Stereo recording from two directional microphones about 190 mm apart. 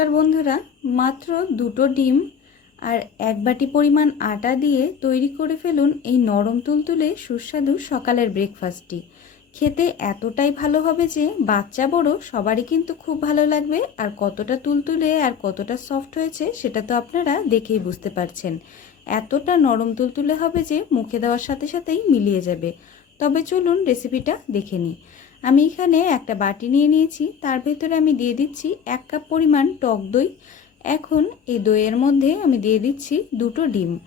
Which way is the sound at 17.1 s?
45° left (ahead or behind).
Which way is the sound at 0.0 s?
45° left (ahead or behind).